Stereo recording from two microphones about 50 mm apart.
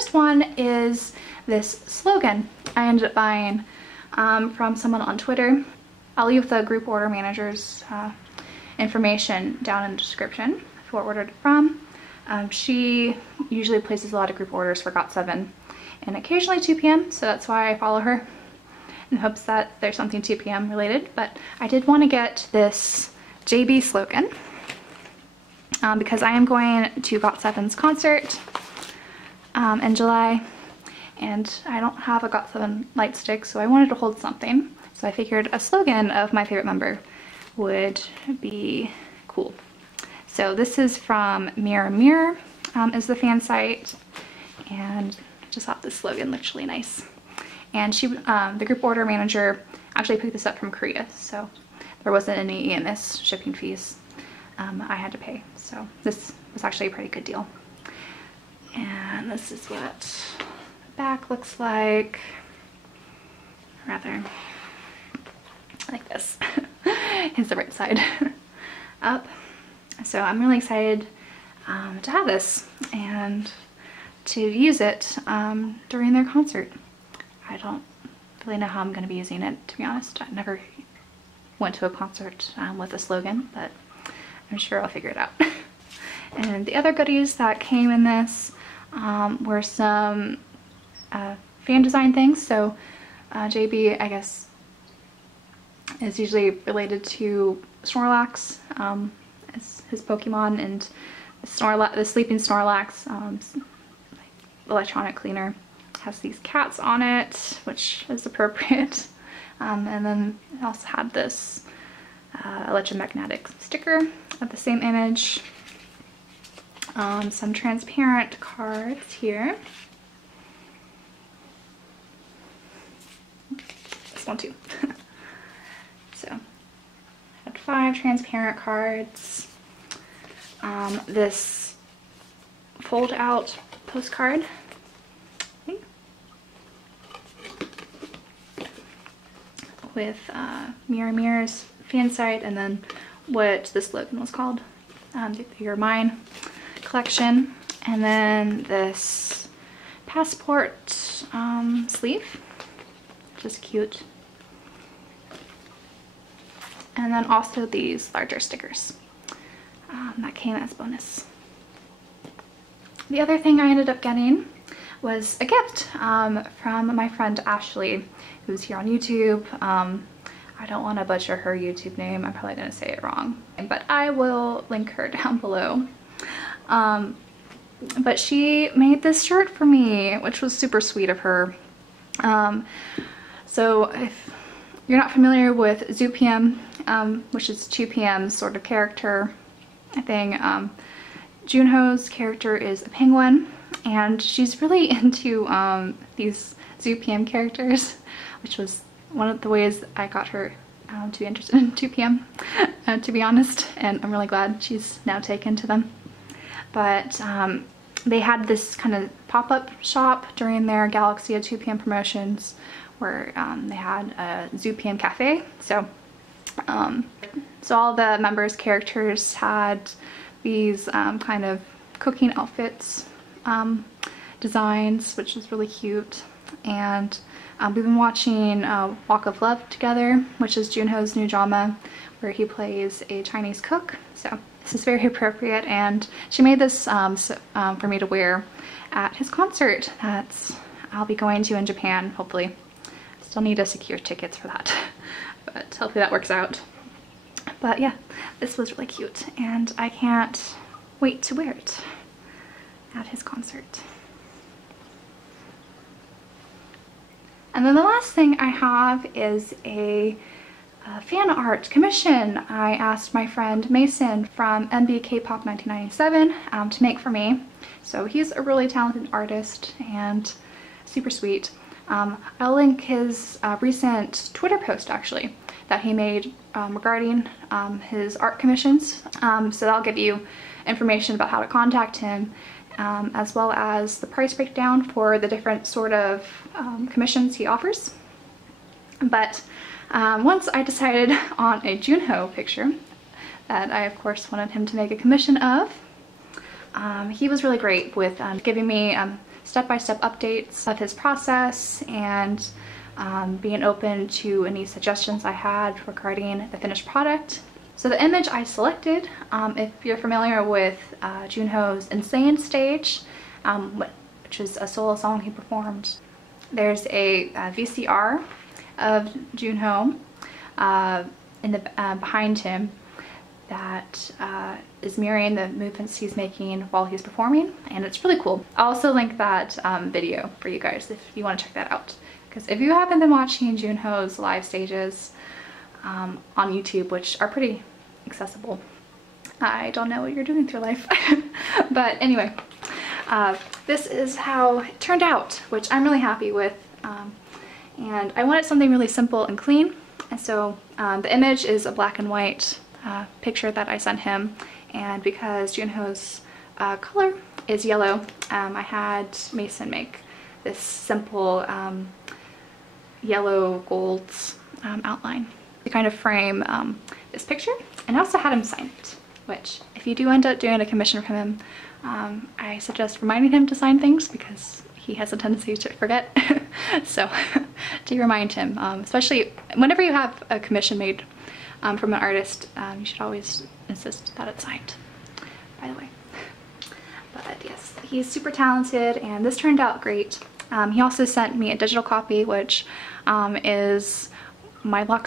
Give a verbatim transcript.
First one is this slogan I ended up buying um, from someone on Twitter. I'll leave the group order manager's uh, information down in the description who I ordered it from. Um, she usually places a lot of group orders for got seven and occasionally two p m, so that's why I follow her in hopes that there's something two p m related. But I did want to get this J B slogan um, because I am going to got seven's concert um, in July, and I don't have a got seven light stick, so I wanted to hold something. So I figured a slogan of my favorite member would be cool. So this is from Mirror Mirror um, is the fan site, and just thought this slogan looked really nice. And she, um, the group order manager actually picked this up from Korea, so there wasn't any E M S shipping fees um, I had to pay. So this was actually a pretty good deal. And this is what the back looks like, rather like this is the right side up. So I'm really excited um, to have this and to use it um, during their concert. I don't really know how I'm going to be using it, to be honest. I never went to a concert um, with a slogan, but I'm sure I'll figure it out. And the other goodies that came in this um, were some uh, fan design things. So uh, J B, I guess, is usually related to Snorlax, um, as his Pokemon, and Snorlax, the sleeping Snorlax um, electronic cleaner has these cats on it, which is appropriate. Um, and then it also had this uh, electromagnetic sticker of the same image. Um, some transparent cards here. This one too. So I had five transparent cards. Um, this fold out postcard. With uh, Mirror Mirror's fan site, and then what the slogan was called, um, the You're Mine collection. And then this passport um, sleeve, just cute. And then also these larger stickers um, that came as bonus. The other thing I ended up getting was a gift um, from my friend Ashley, who's here on YouTube. Um, I don't want to butcher her YouTube name. I'm probably going to say it wrong, but I will link her down below. Um, but she made this shirt for me, which was super sweet of her. Um, so if you're not familiar with Zoopium, um, which is two P M's sort of character thing, um, Junho's character is a penguin, and she's really into um, these Zoopium characters, which was one of the ways I got her um, to be interested in two P M, uh, to be honest, and I'm really glad she's now taken to them. But um, they had this kind of pop-up shop during their Galaxia two P M promotions where um, they had a Zoopium cafe, so Um, so all the members' characters had these um, kind of cooking outfits um, designs, which was really cute. And um, we've been watching uh, Walk of Love together, which is Junho's new drama where he plays a Chinese cook. So this is very appropriate, and she made this um, so, um, for me to wear at his concert that's I'll be going to in Japan, hopefully. Still need to secure tickets for that, but hopefully that works out. But yeah, this was really cute, and I can't wait to wear it at his concert. And then the last thing I have is a uh, fan art commission. I asked my friend Mason from M B K Pop nineteen ninety-seven um, to make for me. So he's a really talented artist and super sweet. Um, I'll link his uh, recent Twitter post actually that he made um, regarding um, his art commissions. Um, so that'll give you information about how to contact him, um, as well as the price breakdown for the different sort of um, commissions he offers. But um, once I decided on a Junho picture that I of course wanted him to make a commission of, um, he was really great with um, giving me um, step-by-step updates of his process and um, being open to any suggestions I had regarding the finished product. So the image I selected, um, if you're familiar with uh, Junho's Insane stage, um, which is a solo song he performed, there's a, a V C R of Junho uh, in the uh, behind him that uh, is mirroring the movements he's making while he's performing, and it's really cool. I'll also link that um, video for you guys if you want to check that out, because if you haven't been watching Junho's live stages um, on YouTube, which are pretty accessible, I don't know what you're doing with your life. But anyway, uh, this is how it turned out, which I'm really happy with, um, and I wanted something really simple and clean, and so um, the image is a black and white Uh, picture that I sent him, and because Junho's uh, color is yellow, um, I had Mason make this simple um, yellow gold um, outline to kind of frame um, this picture, and I also had him sign it, which if you do end up doing a commission from him, um, I suggest reminding him to sign things because he has a tendency to forget. So to remind him, um, especially whenever you have a commission made Um, from an artist, um, you should always insist that it's signed, by the way. But yes, he's super talented, and this turned out great. Um, he also sent me a digital copy, which um, is my luck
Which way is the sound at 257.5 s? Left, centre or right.
Right.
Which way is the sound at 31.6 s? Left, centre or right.
Right.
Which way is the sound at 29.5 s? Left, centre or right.
Right.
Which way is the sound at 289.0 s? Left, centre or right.
Right.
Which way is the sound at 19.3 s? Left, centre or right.
Right.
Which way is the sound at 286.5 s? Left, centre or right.
Right.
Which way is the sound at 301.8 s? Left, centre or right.
Right.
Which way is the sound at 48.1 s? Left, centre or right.
Right.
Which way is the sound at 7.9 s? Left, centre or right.
Right.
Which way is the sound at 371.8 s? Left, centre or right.
Right.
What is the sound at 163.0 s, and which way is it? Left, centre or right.
Speech, right.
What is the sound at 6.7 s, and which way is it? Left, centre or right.
Speech, right.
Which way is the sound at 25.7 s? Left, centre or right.
Right.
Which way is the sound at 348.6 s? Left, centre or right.
Right.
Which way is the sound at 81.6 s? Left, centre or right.
Right.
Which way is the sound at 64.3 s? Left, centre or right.
Right.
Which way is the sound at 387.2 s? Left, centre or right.
Centre.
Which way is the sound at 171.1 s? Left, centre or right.
Right.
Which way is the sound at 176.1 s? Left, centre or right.
Right.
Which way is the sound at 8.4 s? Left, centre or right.
Right.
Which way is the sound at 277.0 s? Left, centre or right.
Right.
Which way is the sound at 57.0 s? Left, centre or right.
Right.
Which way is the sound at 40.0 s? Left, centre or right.
Right.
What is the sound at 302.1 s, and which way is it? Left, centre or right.
Speech, right.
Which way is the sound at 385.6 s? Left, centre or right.
Centre.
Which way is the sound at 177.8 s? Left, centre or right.
Centre.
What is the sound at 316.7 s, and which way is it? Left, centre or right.
A woman's voice, right.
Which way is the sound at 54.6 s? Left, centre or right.
Right.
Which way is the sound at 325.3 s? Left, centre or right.
Right.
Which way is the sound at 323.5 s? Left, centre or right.
Right.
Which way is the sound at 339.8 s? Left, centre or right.
Right.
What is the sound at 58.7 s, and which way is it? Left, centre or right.
A woman's voice, right.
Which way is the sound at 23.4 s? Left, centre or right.
Right.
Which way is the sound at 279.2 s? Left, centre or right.
Right.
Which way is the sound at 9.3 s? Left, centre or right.
Right.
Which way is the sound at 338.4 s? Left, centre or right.
Right.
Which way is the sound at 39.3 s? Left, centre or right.
Right.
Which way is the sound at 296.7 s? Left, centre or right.
Right.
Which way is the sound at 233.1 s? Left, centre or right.
Right.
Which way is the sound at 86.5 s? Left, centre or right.
Right.